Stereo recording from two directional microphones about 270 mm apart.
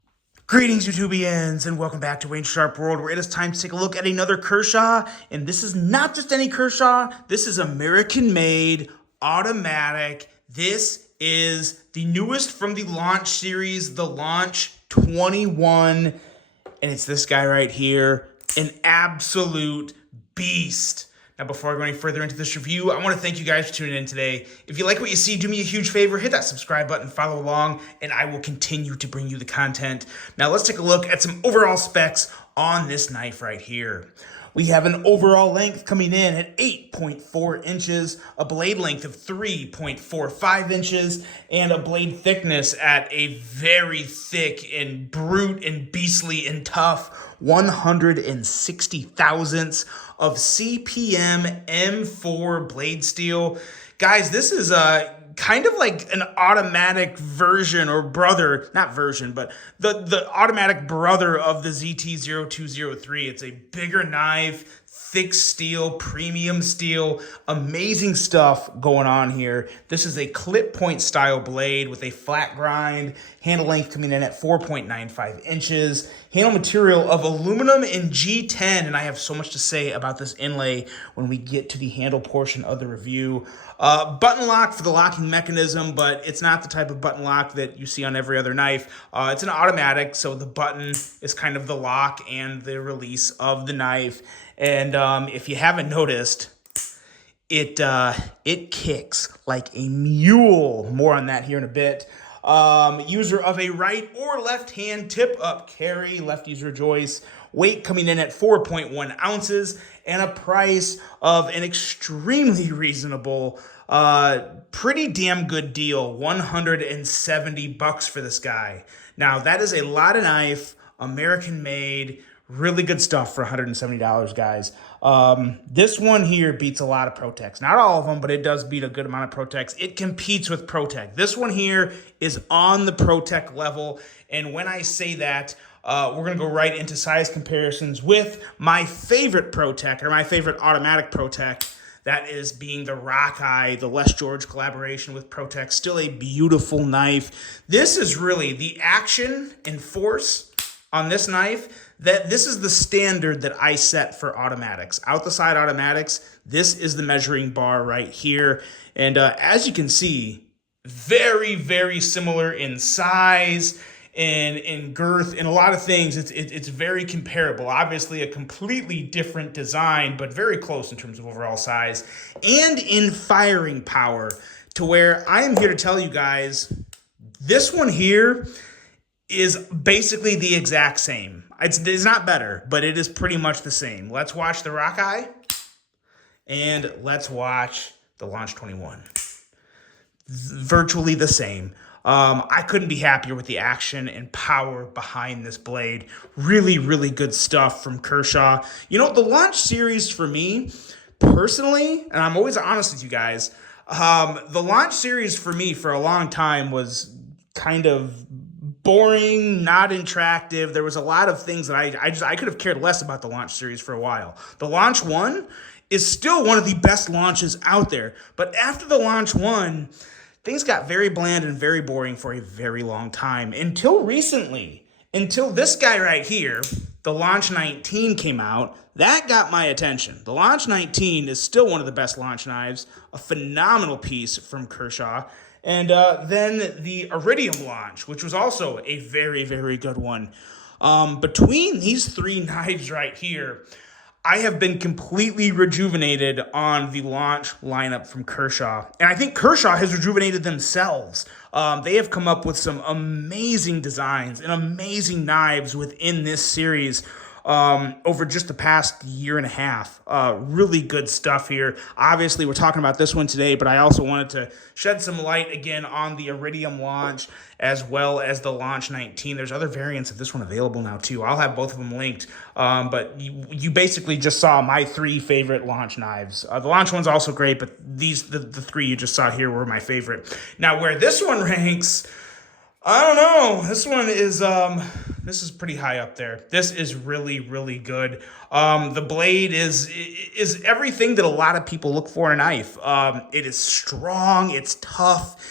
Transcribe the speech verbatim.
Greetings, YouTubians, and welcome back to Wayne Sharp World, where it is time to take a look at another Kershaw. And this is not just any Kershaw. This is American-made, automatic. This is the newest from the launch series, the Launch twenty-one. And it's this guy right here, an absolute beast. Now, before I go any further into this review, I want to thank you guys for tuning in today. If you like what you see, do me a huge favor, hit that subscribe button, follow along, and I will continue to bring you the content. Now, let's take a look at some overall specs on this knife right here. We have an overall length coming in at eight point four inches, a blade length of three point four five inches, and a blade thickness at a very thick and brute and beastly and tough one hundred sixty thousandths of C P M M four blade steel. Guys, this is a kind of like an automatic version or brother, not version, but the, the automatic brother of the Z T zero two zero three. It's a bigger knife, thick steel, premium steel, amazing stuff going on here. This is a clip point style blade with a flat grind, handle length coming in at four point nine five inches, handle material of aluminum and G ten, and I have so much to say about this inlay when we get to the handle portion of the review. Uh, button lock for the locking mechanism, but it's not the type of button lock that you see on every other knife. Uh, it's an automatic, so the button is kind of the lock and the release of the knife. And um, if you haven't noticed, it uh, it kicks like a mule. More on that here in a bit. Um, user of a right or left hand tip up carry, lefties rejoice. Weight coming in at four point one ounces and a price of an extremely reasonable, uh, pretty damn good deal, one hundred seventy bucks for this guy. Now that is a lot of knife, American made, really good stuff for one hundred seventy dollars, guys. Um, this one here beats a lot of Protex. Not all of them, but it does beat a good amount of Protex. It competes with Protec. This one here is on the Protec level. And when I say that, uh, we're going to go right into size comparisons with my favorite Protec, or my favorite automatic Protec. That is being the Rockeye, the Les George collaboration with Protec. Still a beautiful knife. This is really the action and force on this knife. That this is the standard that I set for automatics. Out the side automatics, this is the measuring bar right here. And uh, as you can see, very, very similar in size and in girth and a lot of things. It's, it, it's very comparable. Obviously a completely different design, but very close in terms of overall size and in firing power, to where I am here to tell you guys, this one here is basically the exact same. It's, it's not better, but it is pretty much the same. Let's watch the Rockeye, and let's watch the Launch twenty-one. Virtually the same. Um, I couldn't be happier with the action and power behind this blade. Really, really good stuff from Kershaw. You know, the Launch series for me, personally, and I'm always honest with you guys, um, the Launch series for me for a long time was kind of boring, not attractive. There was a lot of things that I, I just I could have cared less about the Launch series for a while. The Launch one is still one of the best launches out there. But after the Launch one, things got very bland and very boring for a very long time. Until recently. Until this guy right here, the Launch nineteen came out. That got my attention. The Launch nineteen is still one of the best launch knives. A phenomenal piece from Kershaw. And uh, then the Iridium Launch, which was also a very, very good one. Um, between these three knives right here, I have been completely rejuvenated on the Launch lineup from Kershaw. And I think Kershaw has rejuvenated themselves. Um, they have come up with some amazing designs and amazing knives within this series um, over just the past year and a half. Uh, really good stuff here. Obviously, we're talking about this one today, but I also wanted to shed some light again on the Iridium Launch as well as the Launch nineteen. There's other variants of this one available now too. I'll have both of them linked, um, but you, you basically just saw my three favorite Launch knives. Uh, the Launch one's also great, but these the, the three you just saw here were my favorite. Now, where this one ranks, I don't know. This one is um, this is pretty high up there. This is really, really good. Um, the blade is is everything that a lot of people look for in a knife. Um, it is strong. It's tough.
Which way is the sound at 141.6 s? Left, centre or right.
Centre.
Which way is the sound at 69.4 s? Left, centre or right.
Centre.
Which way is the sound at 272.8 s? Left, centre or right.
Centre.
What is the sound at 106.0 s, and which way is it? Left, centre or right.
Speech, centre.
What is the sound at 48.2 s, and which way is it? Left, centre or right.
Speech, centre.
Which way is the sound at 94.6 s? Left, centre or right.
Centre.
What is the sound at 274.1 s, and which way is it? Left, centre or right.
Speech, centre.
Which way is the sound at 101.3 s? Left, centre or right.
Right.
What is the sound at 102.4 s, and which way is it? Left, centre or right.
Speech, centre.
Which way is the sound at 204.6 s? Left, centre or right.
Centre.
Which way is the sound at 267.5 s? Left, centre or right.
Centre.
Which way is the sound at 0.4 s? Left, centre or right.
Centre.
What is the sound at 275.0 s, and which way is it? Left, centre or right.
Speech, right.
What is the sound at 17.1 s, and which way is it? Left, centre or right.
Speech, centre.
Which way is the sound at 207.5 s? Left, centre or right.
Right.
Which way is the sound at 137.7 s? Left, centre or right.
Right.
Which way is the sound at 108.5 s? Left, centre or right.
Centre.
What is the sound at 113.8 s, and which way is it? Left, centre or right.
Speech, centre.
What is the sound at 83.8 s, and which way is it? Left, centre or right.
A man's voice, centre.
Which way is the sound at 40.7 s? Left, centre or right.
Centre.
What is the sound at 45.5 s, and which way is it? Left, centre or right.
Speech, centre.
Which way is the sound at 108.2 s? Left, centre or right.
Centre.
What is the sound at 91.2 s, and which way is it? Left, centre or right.
A man's voice, centre.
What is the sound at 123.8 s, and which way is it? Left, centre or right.
Speech, right.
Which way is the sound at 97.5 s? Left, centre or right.
Centre.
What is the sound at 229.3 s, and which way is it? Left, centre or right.
Speech, centre.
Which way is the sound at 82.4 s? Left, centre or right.
Centre.